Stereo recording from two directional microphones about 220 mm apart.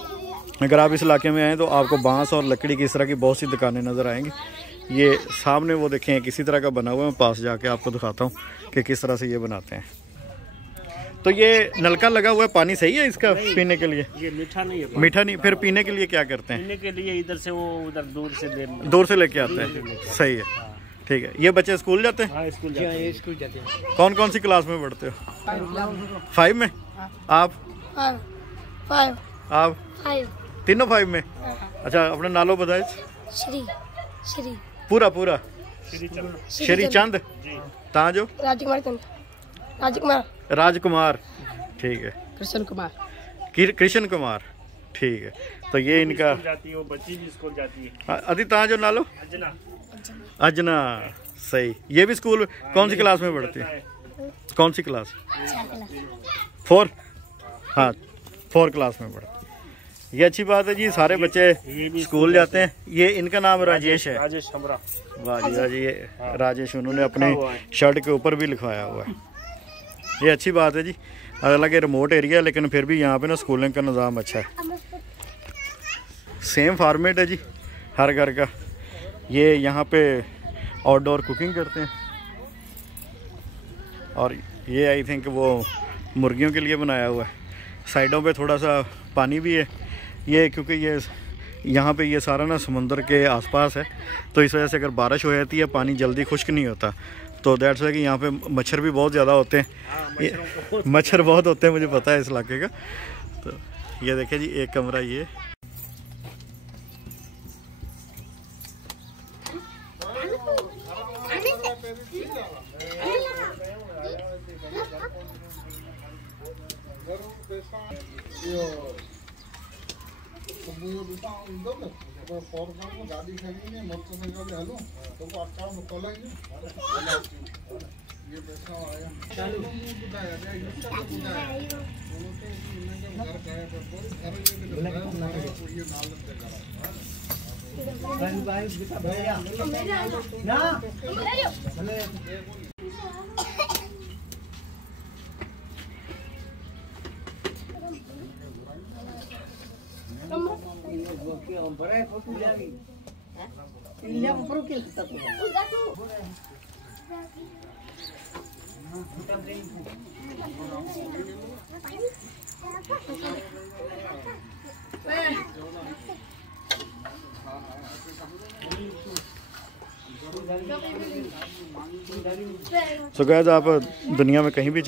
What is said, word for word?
अगर आप इस इलाके में आएँ तो आपको बांस और लकड़ी की इस तरह की बहुत सी दुकानें नज़र आएंगी। ये सामने वो देखें किसी तरह का बना हुआ है, मैं पास जाके आपको दिखाता हूँ कि किस तरह से ये बनाते हैं। तो ये नलका लगा हुआ है, पानी सही है इसका पीने के लिए? ये मीठा नहीं है। मीठा नहीं, फिर पीने के लिए क्या करते हैं? पीने के लिए इधर से वो उधर दूर से दूर से लेके आते हैं। सही है, ठीक है। ये बच्चे स्कूल जाते हैं? हाँ, स्कूल जाते हैं। स्कूल जाते हैं। कौन कौन सी क्लास में पढ़ते हो? फाइव में। आप? फाइव। आप? तीनों फाइव में। अच्छा, अपना नालो बताए? श्री श्री पूरा पूरा श्री चंद ताजो राजकुमार राजकुमार राजकुमार ठीक है। कृष्ण कुमार कृष्ण कुमार ठीक है। तो ये इनका जाती है, वो बच्ची भी स्कूल जाती है। अदी ताजो नालो अजना अजना सही। ये भी स्कूल कौन सी क्लास में पढ़ती है? कौन सी क्लास? फोर। हाँ, फोर क्लास में पढ़ती। ये अच्छी बात है जी, सारे बच्चे स्कूल जाते हैं। ये इनका नाम राजेश है। राजेश हमरा। वाह जी वाह जी, ये राजेश उन्होंने अपने शर्ट के ऊपर भी लिखवाया हुआ है। ये अच्छी बात है जी। हालांकि रिमोट एरिया है लेकिन फिर भी यहाँ पे ना स्कूलिंग का निज़ाम अच्छा है। सेम फॉर्मेट है जी हर घर का। ये यहाँ पे आउटडोर कुकिंग करते हैं और ये आई थिंक वो मुर्गियों के लिए बनाया हुआ है। साइडों पे थोड़ा सा पानी भी है ये, क्योंकि ये यहाँ पे ये सारा ना समुंदर के आसपास है, तो इस वजह से अगर बारिश हो जाती है पानी जल्दी खुश्क नहीं होता। तो दैट्स वाई कि यहाँ पे मच्छर भी बहुत ज़्यादा होते हैं। मच्छर बहुत होते हैं, मुझे पता है इस इलाके का। तो ये देखें जी, एक कमरा ये सो गाइस, आप दुनिया में कहीं भी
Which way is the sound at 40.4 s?
5° left (ahead or behind).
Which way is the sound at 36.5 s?
5° left (ahead or behind).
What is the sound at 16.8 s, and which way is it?
Speech, 20° left (ahead or behind).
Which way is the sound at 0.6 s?
5° left (ahead or behind).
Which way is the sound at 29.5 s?
5° left (ahead or behind).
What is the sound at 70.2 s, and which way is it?
Speech, centre (ahead or behind).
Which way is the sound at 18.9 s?
10° left (ahead or behind).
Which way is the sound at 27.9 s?
25° left (ahead or behind).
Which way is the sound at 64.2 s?
20° right (ahead or behind).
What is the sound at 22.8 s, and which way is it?
Speech, 40° left (ahead or behind).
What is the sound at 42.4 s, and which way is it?
Speech, 20° left (ahead or behind).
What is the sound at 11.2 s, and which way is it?
Speech, 5° left (ahead or behind).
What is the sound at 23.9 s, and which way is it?
Speech, 5° left (ahead or behind).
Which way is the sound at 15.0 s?
5° left (ahead or behind).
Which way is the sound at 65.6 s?
5° left (ahead or behind).